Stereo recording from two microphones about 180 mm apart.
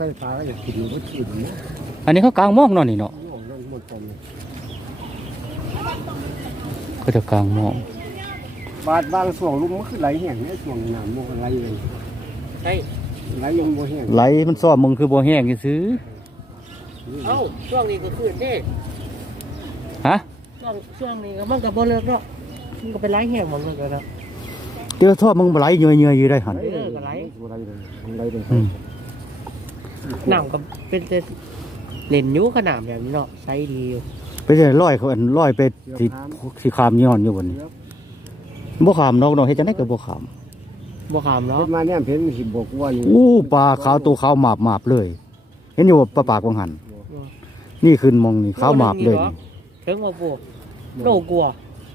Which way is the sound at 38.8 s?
25° left (ahead or behind).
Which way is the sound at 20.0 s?
Centre (ahead or behind).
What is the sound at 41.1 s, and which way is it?
Speech, 75° right (ahead or behind).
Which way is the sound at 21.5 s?
60° right (ahead or behind).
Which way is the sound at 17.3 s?
65° right (ahead or behind).